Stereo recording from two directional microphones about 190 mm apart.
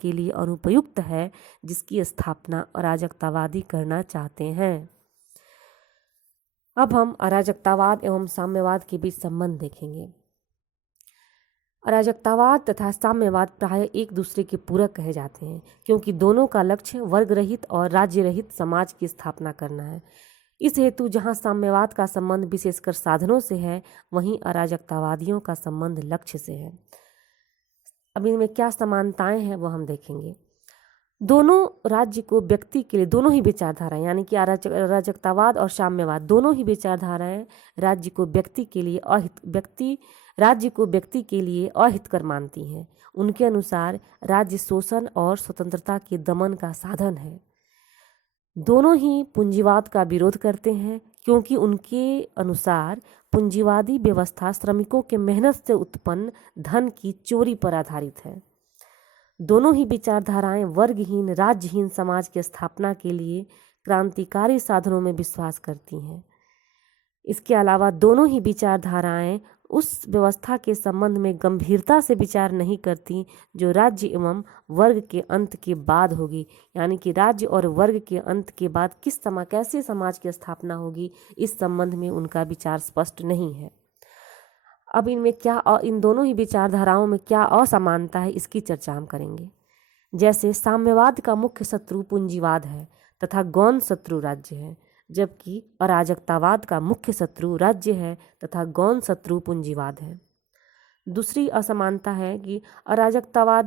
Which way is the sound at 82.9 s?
30° right (ahead or behind).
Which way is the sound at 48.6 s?
35° right (ahead or behind).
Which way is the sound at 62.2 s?
25° right (ahead or behind).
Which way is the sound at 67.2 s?
30° right (ahead or behind).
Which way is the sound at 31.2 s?
40° right (ahead or behind).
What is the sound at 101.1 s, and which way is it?
A woman's voice, 30° right (ahead or behind).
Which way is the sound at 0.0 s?
35° right (ahead or behind).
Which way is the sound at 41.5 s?
25° right (ahead or behind).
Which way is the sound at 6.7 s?
30° right (ahead or behind).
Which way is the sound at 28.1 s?
25° right (ahead or behind).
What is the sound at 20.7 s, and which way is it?
A woman's voice, 30° right (ahead or behind).